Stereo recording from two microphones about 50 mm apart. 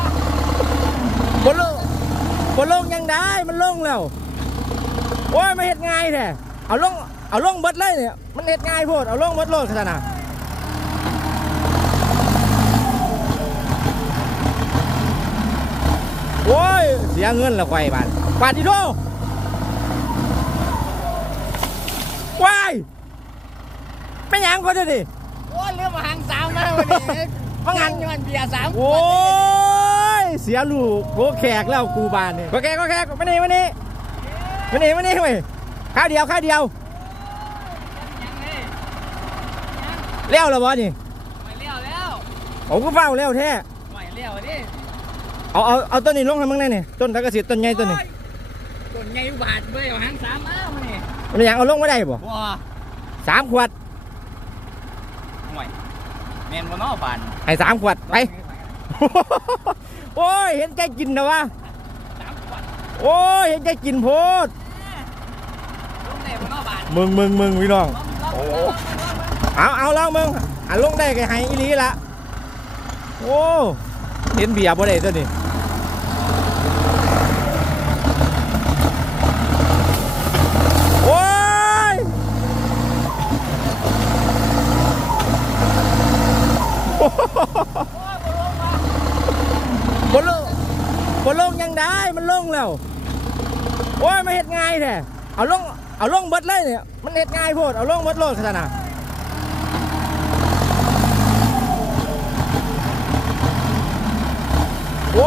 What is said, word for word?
บนลงบนลงยังได้มันลงแล้วโอ้ยไม่เห็ดง่ายแท้เอาลงเอาลงเบิดเลยเนี่ยมันเห็ดง่ายโพดเอาลงเบิดโลดขนาดน่ะโอ้ยเสียเงินละไฟบาทบาทดิโดว้ายไม่ยังก็จะดิโอ้ยเรื่องมาหางสาวนะวันนี้พังงานเงินเบียร์สามโอ้ยเสียลูกโกแขกแล้วกูบานเนี่ยโกแขกโกแขกมานี่มานี่มานี่มานี่เว้ยข้าวเดียวข้าวเดียวเลี้ยวหรอบอสนี่ไม่เลี้ยวแล้วผมก็เฝ้าเลี้ยวแท้ไม่เลี้ยวดิเอาเอาเอาต้นนี้ลงทำมั้งเนี่ยต้นตะกระสีต้นใหญ่ต้นนี้ต้นใหญ่บาทเว้ยเอาหางสามอ้าวมาเนี่ยมันยังเอาลงไม่ได้บ่สามขวดห่วยเมนบนนอบานให้สามขวดไปโอ้ยเห็นใจกินนะวะโอ้ยเห็นใจกินโพดมึงมึงมึงพี่น้องเอาเอาแล้วมึงอ่ะลงได้ก็ให้อีหลีละโอ้เห็นเบียร์บ่ได้ตัวนี้โอ้ยบนลงบนลงยังได้มันลงแล้วโอ้ยไม่เห็ดง่ายแท้เอาลงเอาลงเบิดเลยเนี่ยมันเห็ดง่ายโพดเอาลงเบิดโลดขนาดน่ะ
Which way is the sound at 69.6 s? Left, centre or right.
Centre.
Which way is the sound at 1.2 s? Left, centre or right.
Centre.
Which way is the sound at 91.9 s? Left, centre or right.
Left.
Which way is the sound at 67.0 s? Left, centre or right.
Left.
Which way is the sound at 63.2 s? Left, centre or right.
Left.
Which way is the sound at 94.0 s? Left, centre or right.
Left.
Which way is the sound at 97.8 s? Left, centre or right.
Left.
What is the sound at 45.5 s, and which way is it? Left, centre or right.
Speech, left.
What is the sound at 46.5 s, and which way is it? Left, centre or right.
Speech, left.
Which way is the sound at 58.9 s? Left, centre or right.
Left.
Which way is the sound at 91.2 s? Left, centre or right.
Left.